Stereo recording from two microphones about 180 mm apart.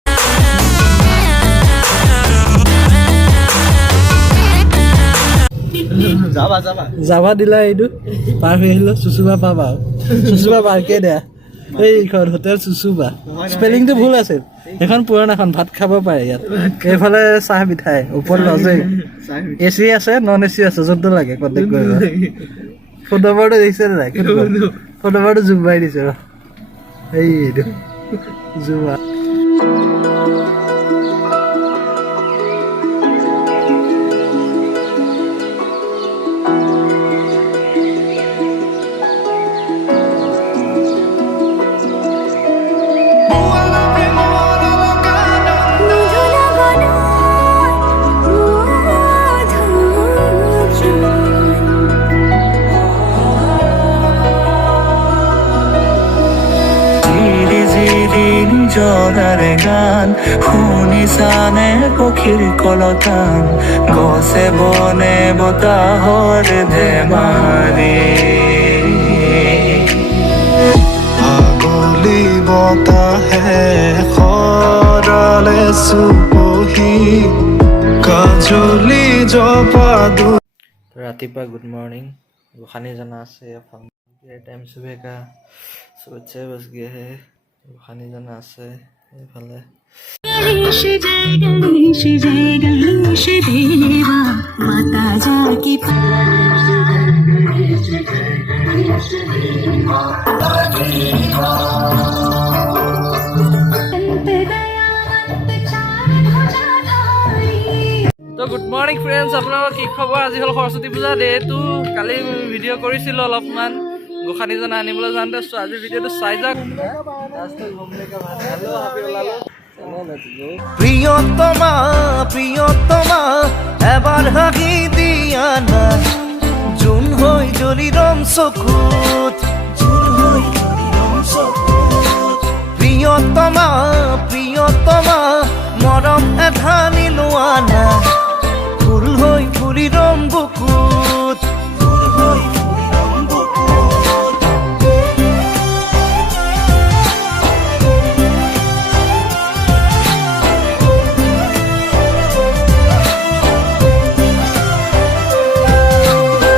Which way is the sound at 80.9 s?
10° right (ahead or behind).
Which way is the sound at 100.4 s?
10° right (ahead or behind).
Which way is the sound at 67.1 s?
Centre (ahead or behind).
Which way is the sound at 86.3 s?
5° right (ahead or behind).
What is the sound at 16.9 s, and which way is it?
Speech, 10° right (ahead or behind).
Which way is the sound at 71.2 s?
Centre (ahead or behind).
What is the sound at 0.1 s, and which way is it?
Music, centre (ahead or behind).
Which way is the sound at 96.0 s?
35° right (ahead or behind).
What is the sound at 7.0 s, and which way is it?
Speech, 45° right (ahead or behind).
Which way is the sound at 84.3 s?
5° right (ahead or behind).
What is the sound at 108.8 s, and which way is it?
Speech, 15° right (ahead or behind).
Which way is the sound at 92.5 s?
40° left (ahead or behind).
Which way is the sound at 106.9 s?
35° left (ahead or behind).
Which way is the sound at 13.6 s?
40° right (ahead or behind).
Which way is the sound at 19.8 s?
20° right (ahead or behind).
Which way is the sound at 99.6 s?
30° right (ahead or behind).